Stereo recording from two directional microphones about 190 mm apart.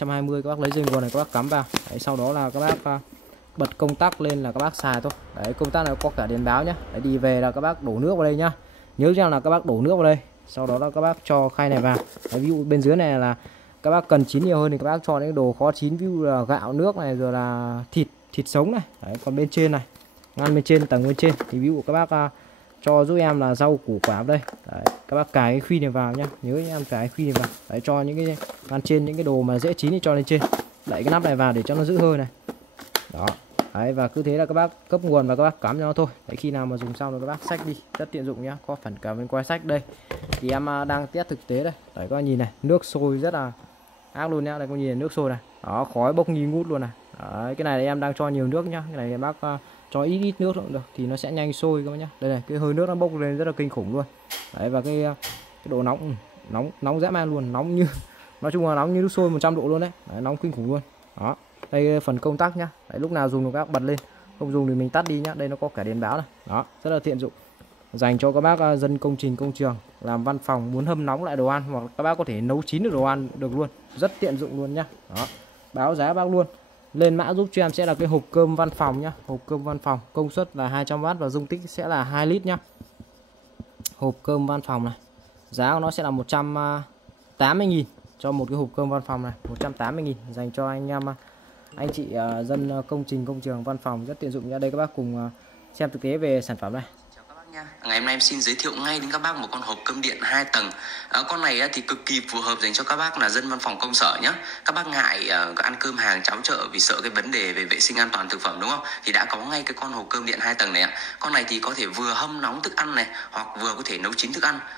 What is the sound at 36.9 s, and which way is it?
Speech, 25° right (ahead or behind).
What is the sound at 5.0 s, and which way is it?
Speech, 20° right (ahead or behind).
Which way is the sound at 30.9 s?
50° right (ahead or behind).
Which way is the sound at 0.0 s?
30° right (ahead or behind).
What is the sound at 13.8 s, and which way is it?
Speech, 30° right (ahead or behind).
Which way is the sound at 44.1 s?
Centre (ahead or behind).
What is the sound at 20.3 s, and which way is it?
Speech, 50° right (ahead or behind).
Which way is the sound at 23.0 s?
50° right (ahead or behind).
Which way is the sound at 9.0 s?
35° right (ahead or behind).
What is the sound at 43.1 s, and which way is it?
Speech, 15° left (ahead or behind).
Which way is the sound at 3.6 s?
35° right (ahead or behind).